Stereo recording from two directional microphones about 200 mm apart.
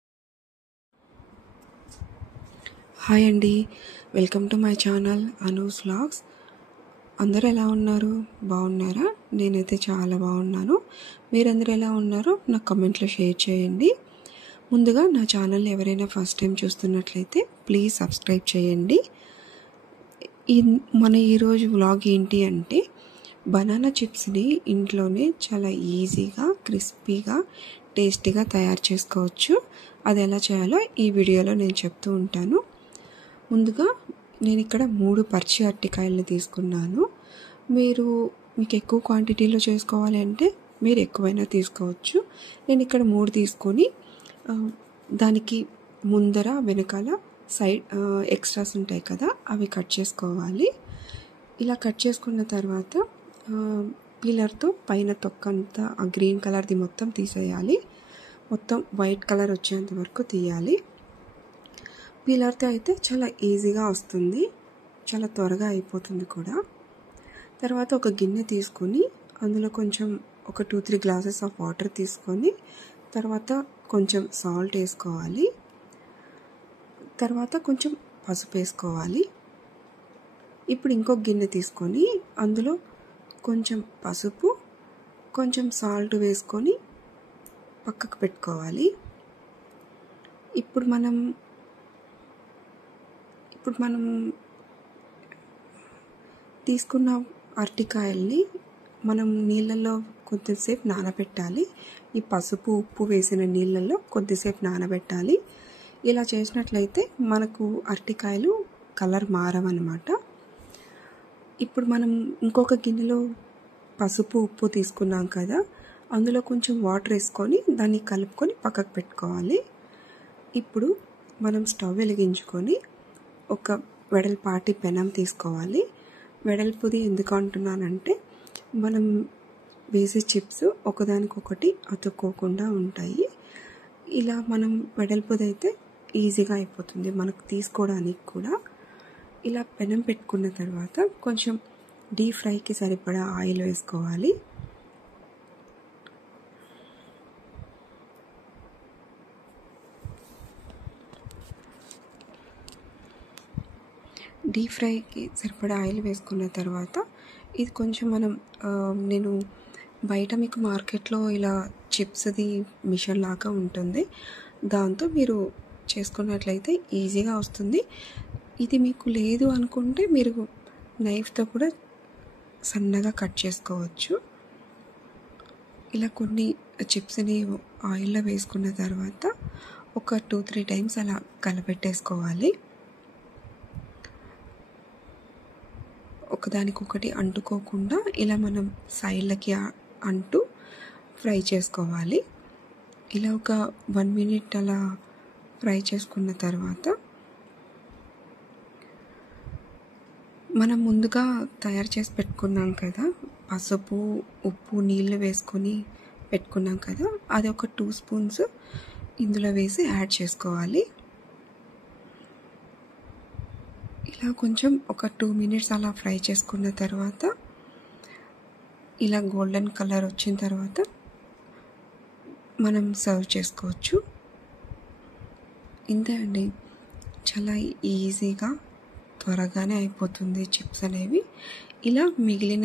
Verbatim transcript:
Hi అండి, welcome to my channel Anu's vlogs. అందరూ ఎలా ఉన్నారు? బాగున్నారా? నేనైతే చాలా బాగున్నాను. మీరందరూ ఎలా ఉన్నారో నాకు కమెంట్లో షేర్ చేయండి. ముందుగా నా ఛానల్ని ఎవరైనా ఫస్ట్ టైం చూస్తున్నట్లయితే ప్లీజ్ సబ్స్క్రైబ్ చేయండి. ఈ మన ఈరోజు వ్లాగ్ ఏంటి అంటే, బనానా చిప్స్ని ఇంట్లోనే చాలా ఈజీగా క్రిస్పీగా టేస్టీగా తయారు చేసుకోవచ్చు. అది ఎలా చేయాలో ఈ వీడియోలో నేను చెప్తూ ఉంటాను. ముందుగా నేను ఇక్కడ మూడు పచ్చి అరటికాయలను తీసుకున్నాను. మీరు మీకు ఎక్కువ క్వాంటిటీలో చేసుకోవాలి అంటే మీరు ఎక్కువైనా తీసుకోవచ్చు. నేను ఇక్కడ మూడు తీసుకొని దానికి ముందర వెనకాల సైడ్ ఎక్స్ట్రాస్ ఉంటాయి కదా, అవి కట్ చేసుకోవాలి. ఇలా కట్ చేసుకున్న తర్వాత పీలర్తో పైన తొక్కంతా ఆ గ్రీన్ కలర్ది మొత్తం తీసేయాలి. మొత్తం వైట్ కలర్ వచ్చేంత వరకు తీయాలి. పీలర్తో అయితే చాలా ఈజీగా వస్తుంది, చాలా త్వరగా అయిపోతుంది కూడా. తర్వాత ఒక గిన్నె తీసుకొని అందులో కొంచెం ఒక two three glasses of water తీసుకొని తర్వాత కొంచెం సాల్ట్ వేసుకోవాలి. తర్వాత కొంచెం పసుపు వేసుకోవాలి. ఇప్పుడు ఇంకొక గిన్నె తీసుకొని అందులో కొంచెం పసుపు కొంచెం సాల్ట్ వేసుకొని పక్కకు పెట్టుకోవాలి. ఇప్పుడు మనం ఇప్పుడు మనం తీసుకున్న అరటికాయల్ని మనం నీళ్ళల్లో కొద్దిసేపు నానబెట్టాలి. ఈ పసుపు ఉప్పు వేసిన నీళ్ళల్లో కొద్దిసేపు నానబెట్టాలి. ఇలా చేసినట్లయితే మనకు అరటికాయలు కలర్ మారవన్నమాట. ఇప్పుడు మనం ఇంకొక గిన్నెలో పసుపు ఉప్పు తీసుకున్నాం కదా, అందులో కొంచెం వాటర్ వేసుకొని దాన్ని కలుపుకొని పక్కకు పెట్టుకోవాలి. ఇప్పుడు మనం స్టవ్ వెలిగించుకొని ఒక వెడల్పాటి పెనం తీసుకోవాలి. వెడల్పుది ఎందుకు అంటున్నానంటే, మనం వేసే చిప్స్ ఒకదానికొకటి అతుక్కోకుండా ఉంటాయి. ఇలా మనం వెడల్పుది అయితే ఈజీగా అయిపోతుంది మనకు తీసుకోవడానికి కూడా. ఇలా పెనం పెట్టుకున్న తర్వాత కొంచెం డీప్ ఫ్రైకి సరిపడా ఆయిల్ వేసుకోవాలి. డీప్ ఫ్రైకి సరిపడా ఆయిల్ వేసుకున్న తర్వాత ఇది కొంచెం మనం నేను బయట మీకు మార్కెట్లో ఇలా చిప్స్ది మిషన్ లాగా ఉంటుంది, దాంతో మీరు చేసుకున్నట్లయితే ఈజీగా వస్తుంది. ఇది మీకు లేదు అనుకుంటే మీరు నైఫ్తో కూడా సన్నగా కట్ చేసుకోవచ్చు. ఇలా కొన్ని చిప్స్ని ఆయిల్లో వేసుకున్న తర్వాత ఒక టూ త్రీ టైమ్స్ అలా కలపెట్టేసుకోవాలి. ఒకదానికొకటి అంటుకోకుండా ఇలా మనం సైడ్లకి అంటూ ఫ్రై చేసుకోవాలి. ఇలా ఒక వన్ మినిట్ అలా ఫ్రై చేసుకున్న తర్వాత మనం ముందుగా తయారు చేసి పెట్టుకున్నాం కదా, పసుపు ఉప్పు నీళ్ళు వేసుకొని పెట్టుకున్నాం కదా, అది ఒక టూ స్పూన్స్ ఇందులో వేసి యాడ్ చేసుకోవాలి. ఇలా కొంచెం ఒక టూ మినిట్స్ అలా ఫ్రై చేసుకున్న తర్వాత ఇలా గోల్డెన్ కలర్ వచ్చిన తర్వాత మనం సర్వ్ చేసుకోవచ్చు. ఇంతే అండి, చాలా ఈజీగా త్వరగానే అయిపోతుంది చిప్స్ అనేవి. ఇలా మిగిలిన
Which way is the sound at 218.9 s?
5° left (ahead or behind).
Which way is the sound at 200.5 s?
5° left (ahead or behind).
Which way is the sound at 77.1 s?
15° right (ahead or behind).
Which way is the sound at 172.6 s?
Centre (ahead or behind).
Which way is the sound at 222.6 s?
Centre (ahead or behind).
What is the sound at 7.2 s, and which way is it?
Speech, 30° right (ahead or behind).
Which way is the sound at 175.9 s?
Centre (ahead or behind).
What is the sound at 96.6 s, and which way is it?
A woman's voice, 15° right (ahead or behind).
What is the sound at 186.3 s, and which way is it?
Speech, centre (ahead or behind).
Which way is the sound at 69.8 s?
15° right (ahead or behind).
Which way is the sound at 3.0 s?
40° right (ahead or behind).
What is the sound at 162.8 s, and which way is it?
A woman's voice, 5° left (ahead or behind).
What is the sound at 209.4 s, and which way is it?
Speech, 5° left (ahead or behind).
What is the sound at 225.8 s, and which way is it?
Speech, 5° left (ahead or behind).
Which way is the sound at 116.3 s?
10° right (ahead or behind).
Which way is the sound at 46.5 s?
25° right (ahead or behind).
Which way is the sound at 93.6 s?
10° right (ahead or behind).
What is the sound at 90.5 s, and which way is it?
Speech, 15° right (ahead or behind).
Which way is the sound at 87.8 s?
15° right (ahead or behind).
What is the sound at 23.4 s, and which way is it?
Speech, 30° right (ahead or behind).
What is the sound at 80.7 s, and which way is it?
Speech, 15° right (ahead or behind).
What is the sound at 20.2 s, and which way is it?
Speech, 35° right (ahead or behind).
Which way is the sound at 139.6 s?
10° right (ahead or behind).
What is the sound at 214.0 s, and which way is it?
Speech, 5° left (ahead or behind).